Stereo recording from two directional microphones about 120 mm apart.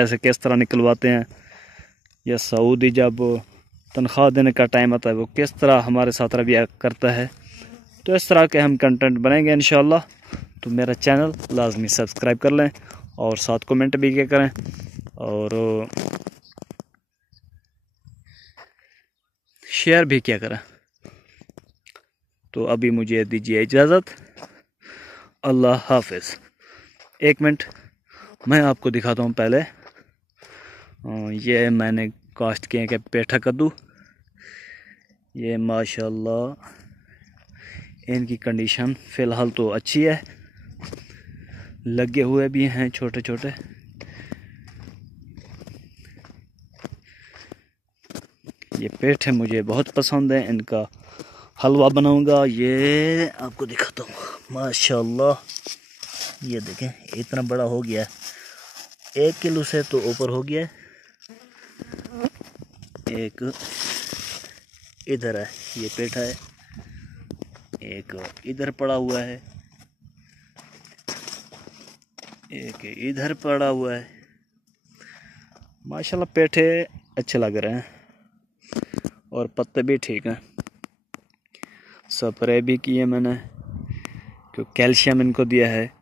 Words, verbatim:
ऐसे किस तरह निकलवाते हैं, या सऊदी जब तनख्वाह देने का टाइम आता है वो किस तरह हमारे साथ रवैया करता है। तो इस तरह के हम कंटेंट बनेंगे इंशाल्लाह। तो मेरा चैनल लाजमी सब्सक्राइब कर लें और साथ कमेंट भी क्या करें। और शेयर भी क्या करें। तो अभी मुझे दीजिए इजाज़त, अल्लाह हाफिज़। एक मिनट मैं आपको दिखाता हूँ। पहले ये मैंने काश्त किए कि पेठा कद्दू, ये माशाल्लाह इनकी कंडीशन फ़िलहाल तो अच्छी है, लगे हुए भी हैं छोटे छोटे। ये पेठे मुझे बहुत पसंद हैं, इनका हलवा बनाऊंगा। ये आपको दिखाता हूँ माशाल्लाह, ये देखें इतना बड़ा हो गया है, एक किलो से तो ऊपर हो गया है। एक इधर है, ये पेठा है, एक इधर पड़ा हुआ है, एक इधर पड़ा हुआ है। माशाल्लाह पेठे अच्छे लग रहे हैं और पत्ते भी ठीक हैं। स्प्रे भी किए मैंने, क्योंकि कैल्शियम इनको दिया है।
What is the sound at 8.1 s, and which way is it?
Speech, 50° right (ahead or behind).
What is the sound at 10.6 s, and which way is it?
Speech, 20° right (ahead or behind).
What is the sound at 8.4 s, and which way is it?
Speech, 30° right (ahead or behind).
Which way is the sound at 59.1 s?
15° right (ahead or behind).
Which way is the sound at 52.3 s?
30° right (ahead or behind).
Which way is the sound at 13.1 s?
20° right (ahead or behind).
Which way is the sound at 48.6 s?
20° right (ahead or behind).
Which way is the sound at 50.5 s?
40° right (ahead or behind).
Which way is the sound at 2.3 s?
55° right (ahead or behind).